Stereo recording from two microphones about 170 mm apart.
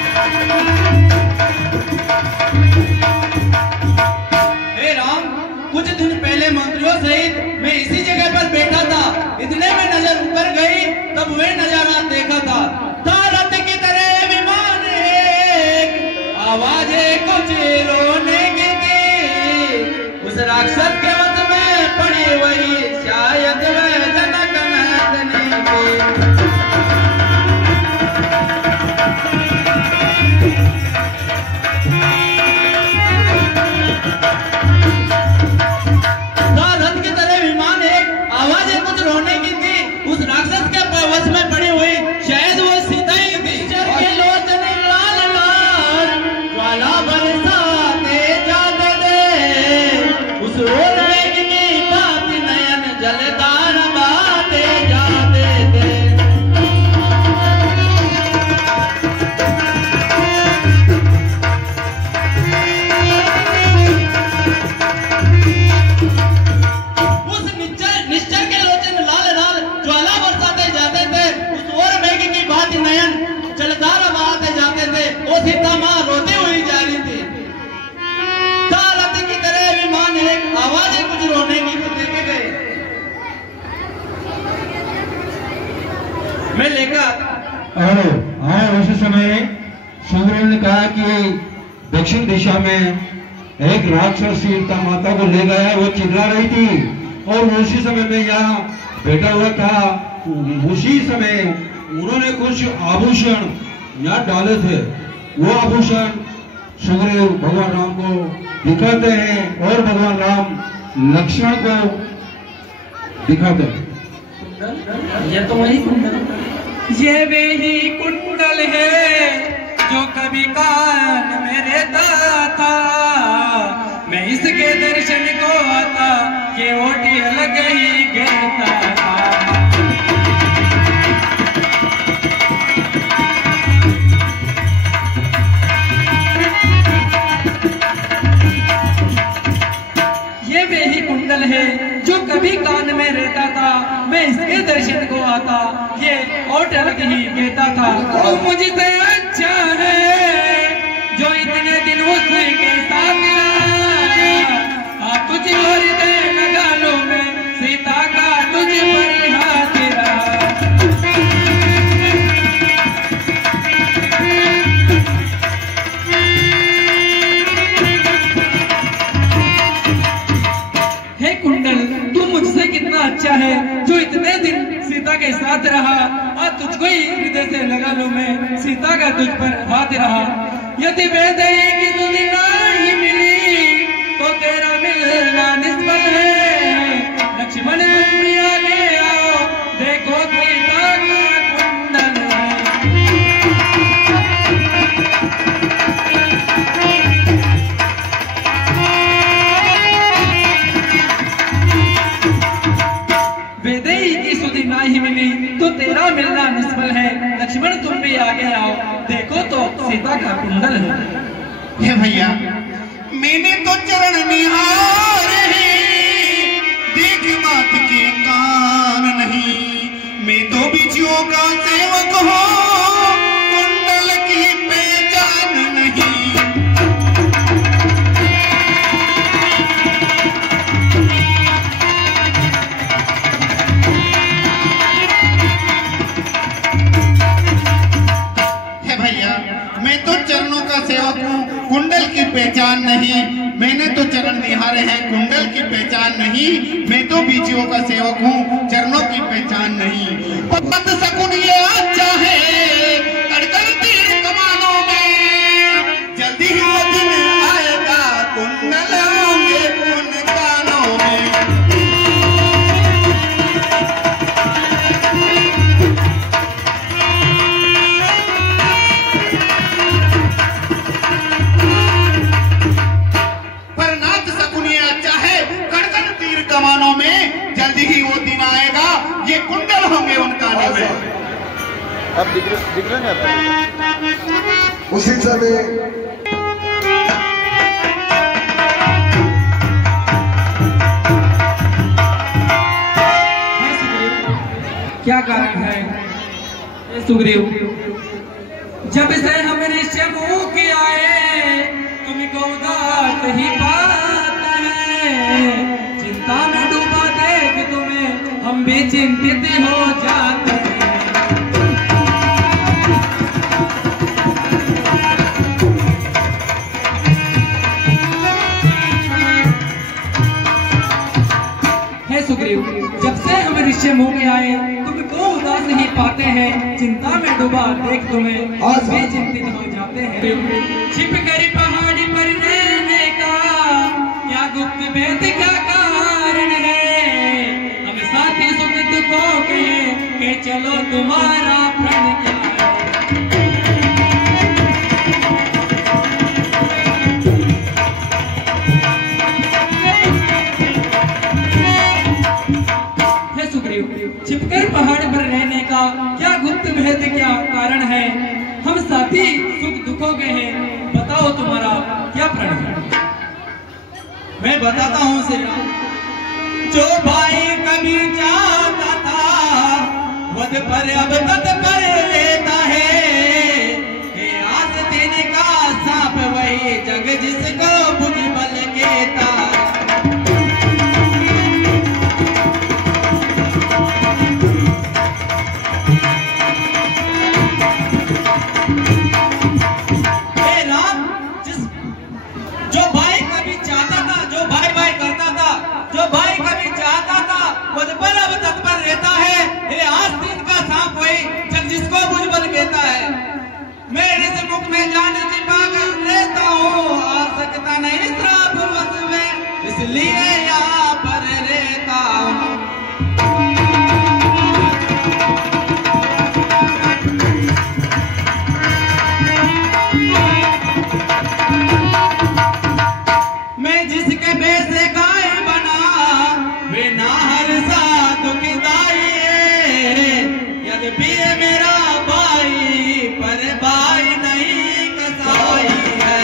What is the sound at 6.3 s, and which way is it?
A man's voice, 45° right (ahead or behind).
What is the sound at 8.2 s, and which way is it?
Speech, 45° right (ahead or behind).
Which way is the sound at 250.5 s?
60° right (ahead or behind).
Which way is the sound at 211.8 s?
80° right.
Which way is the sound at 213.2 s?
60° right (ahead or behind).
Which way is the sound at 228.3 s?
70° right (ahead or behind).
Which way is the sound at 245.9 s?
50° right (ahead or behind).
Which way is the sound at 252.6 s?
60° right (ahead or behind).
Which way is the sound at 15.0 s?
45° right (ahead or behind).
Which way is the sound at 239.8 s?
45° right (ahead or behind).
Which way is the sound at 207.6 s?
90° right.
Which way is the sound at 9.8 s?
40° right (ahead or behind).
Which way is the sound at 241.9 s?
50° right (ahead or behind).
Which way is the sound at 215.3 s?
50° right (ahead or behind).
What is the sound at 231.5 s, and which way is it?
Music, 60° right (ahead or behind).